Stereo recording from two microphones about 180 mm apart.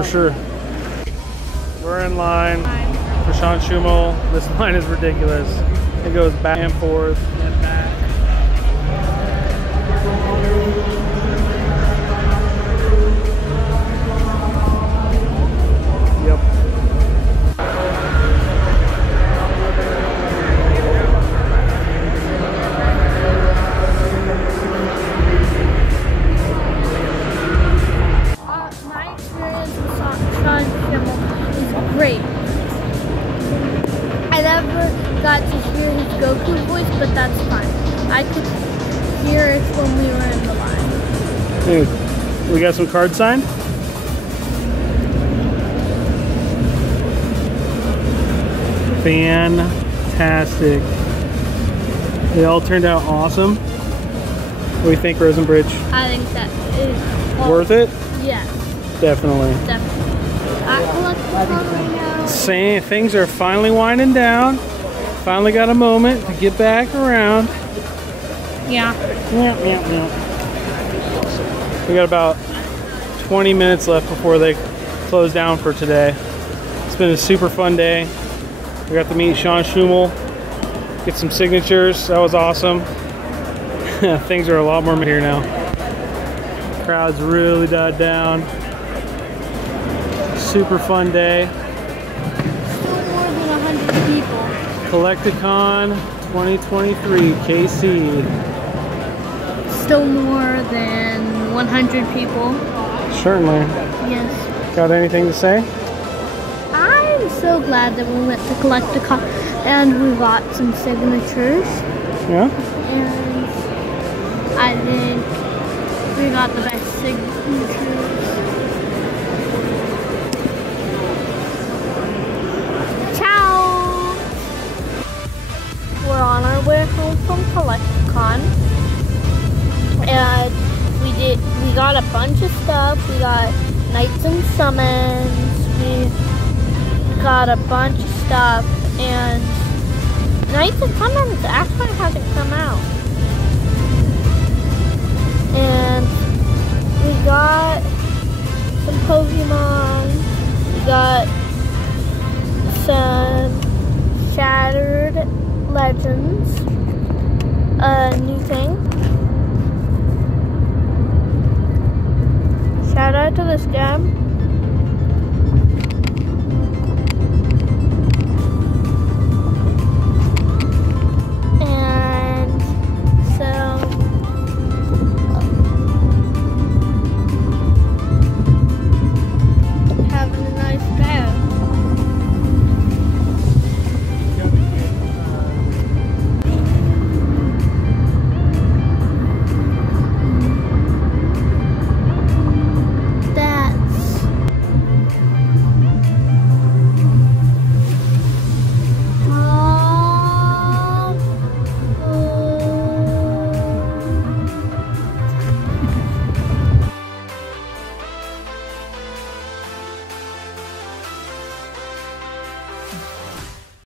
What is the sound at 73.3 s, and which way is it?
Speech, 5° left (ahead or behind).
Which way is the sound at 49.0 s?
5° right (ahead or behind).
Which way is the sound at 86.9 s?
25° right (ahead or behind).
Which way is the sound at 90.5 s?
25° right (ahead or behind).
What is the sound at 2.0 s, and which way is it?
Speech, 5° right (ahead or behind).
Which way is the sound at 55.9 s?
5° left (ahead or behind).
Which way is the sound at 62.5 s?
5° left (ahead or behind).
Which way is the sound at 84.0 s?
Centre (ahead or behind).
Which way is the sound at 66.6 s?
Centre (ahead or behind).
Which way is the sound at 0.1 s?
30° right (ahead or behind).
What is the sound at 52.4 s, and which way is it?
Speech, 5° right (ahead or behind).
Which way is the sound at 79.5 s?
Centre (ahead or behind).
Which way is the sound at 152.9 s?
25° left (ahead or behind).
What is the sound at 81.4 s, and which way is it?
Speech, 10° left (ahead or behind).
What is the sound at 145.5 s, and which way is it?
Music, 15° left (ahead or behind).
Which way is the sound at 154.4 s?
15° left (ahead or behind).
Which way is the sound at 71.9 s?
Centre (ahead or behind).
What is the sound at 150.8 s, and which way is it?
Music, 25° left (ahead or behind).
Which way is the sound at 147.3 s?
20° left (ahead or behind).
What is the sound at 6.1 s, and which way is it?
Speech, 5° right (ahead or behind).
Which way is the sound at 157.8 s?
Centre (ahead or behind).